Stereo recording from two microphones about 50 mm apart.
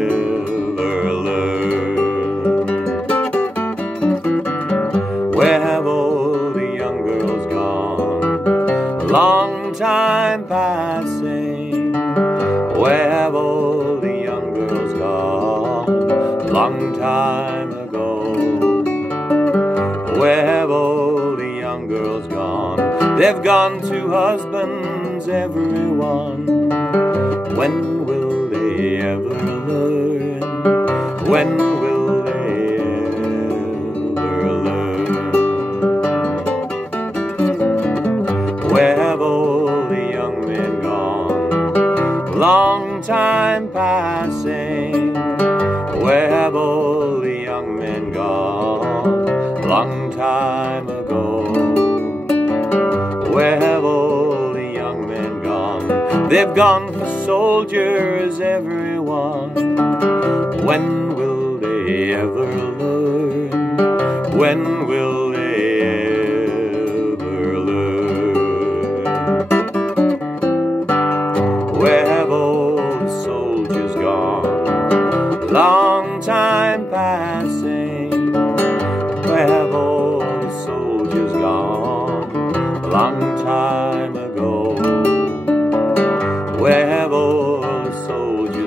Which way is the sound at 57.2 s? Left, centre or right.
Right.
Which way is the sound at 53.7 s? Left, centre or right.
Right.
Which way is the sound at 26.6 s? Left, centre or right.
Left.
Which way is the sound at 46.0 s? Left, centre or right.
Right.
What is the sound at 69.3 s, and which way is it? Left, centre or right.
Guitar, left.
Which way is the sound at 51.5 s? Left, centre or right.
Left.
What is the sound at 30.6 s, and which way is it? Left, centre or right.
Music, left.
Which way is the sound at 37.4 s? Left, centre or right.
Left.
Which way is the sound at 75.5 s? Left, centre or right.
Right.